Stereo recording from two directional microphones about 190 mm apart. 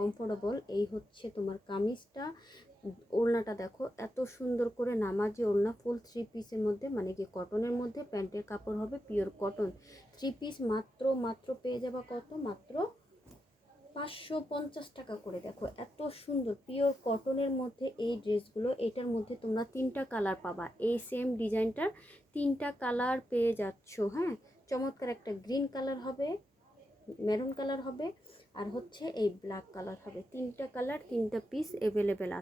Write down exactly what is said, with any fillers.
Comfortable. এই হচ্ছে তোমার কামিজটা। ওড়নাটা দেখো এত সুন্দর করে নামাজি ওড়না, ফুল থ্রি পিসের মধ্যে, মানে কি কটনের মধ্যে। প্যান্টের কাপড় হবে পিওর কটন। থ্রি পিস মাত্র মাত্র পেয়ে যাবা কত, মাত্র পাঁচশো পঞ্চাশ টাকা করে। দেখো এত সুন্দর পিওর কটনের মধ্যে এই ড্রেসগুলো। এটার মধ্যে তোমরা তিনটা কালার পাবা, এই সেম ডিজাইনটার তিনটা কালার পেয়ে যাচ্ছ। হ্যাঁ, চমৎকার একটা গ্রিন কালার হবে, মেরুন কালার হবে, আর হচ্ছে এই ব্ল্যাক কালার হবে। তিনটা কালার, তিনটা পিস অ্যাভেলেবেল আছে।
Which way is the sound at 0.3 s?
20° left (ahead or behind).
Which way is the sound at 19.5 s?
15° left (ahead or behind).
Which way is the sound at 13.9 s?
30° left (ahead or behind).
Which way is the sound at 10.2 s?
20° left (ahead or behind).